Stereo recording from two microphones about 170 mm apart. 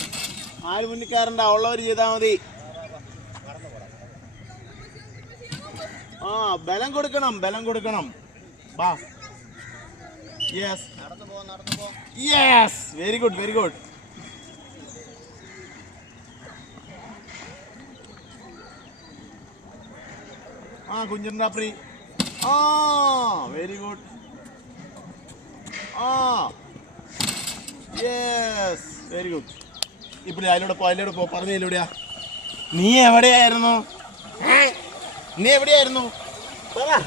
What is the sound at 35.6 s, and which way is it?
A man's voice, 30° left (ahead or behind).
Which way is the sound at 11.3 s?
25° right (ahead or behind).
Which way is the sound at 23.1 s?
30° left (ahead or behind).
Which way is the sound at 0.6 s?
35° left (ahead or behind).